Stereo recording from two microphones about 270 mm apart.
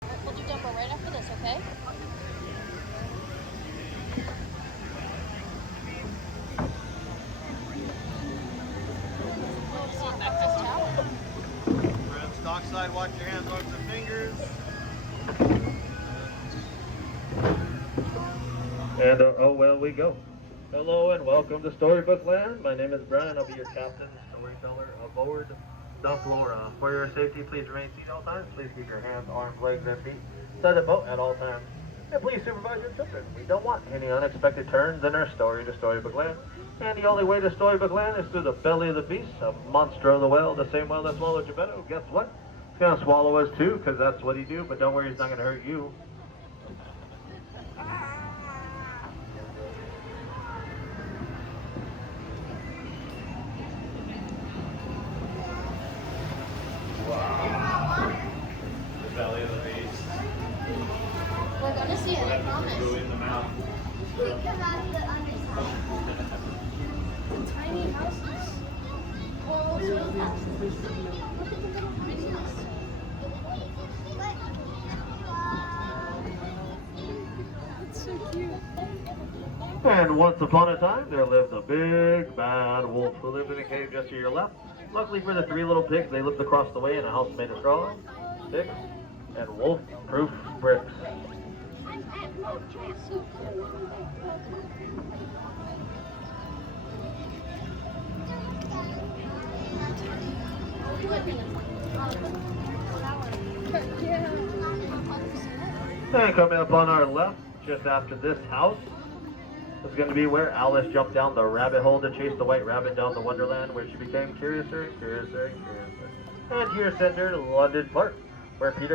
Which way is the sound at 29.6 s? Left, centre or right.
Centre.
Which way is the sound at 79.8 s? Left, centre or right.
Left.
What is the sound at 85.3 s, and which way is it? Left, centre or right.
A man's voice, left.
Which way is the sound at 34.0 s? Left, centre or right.
Centre.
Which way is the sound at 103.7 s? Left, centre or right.
Left.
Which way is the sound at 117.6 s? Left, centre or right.
Centre.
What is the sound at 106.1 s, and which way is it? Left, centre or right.
A man's voice, left.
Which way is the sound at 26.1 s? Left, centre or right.
Right.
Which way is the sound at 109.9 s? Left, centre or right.
Left.